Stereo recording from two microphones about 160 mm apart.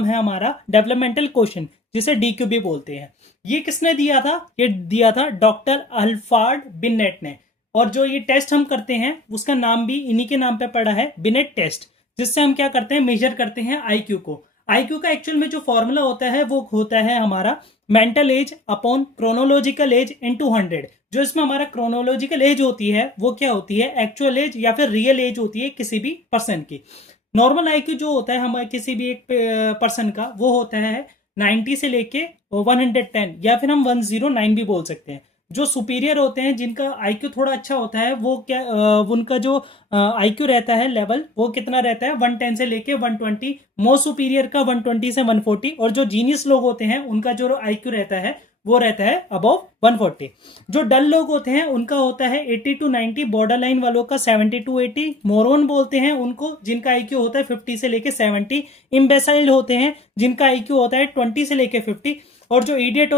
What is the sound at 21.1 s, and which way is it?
Speech, 45° left (ahead or behind).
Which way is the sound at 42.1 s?
55° left (ahead or behind).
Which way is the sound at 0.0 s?
45° left (ahead or behind).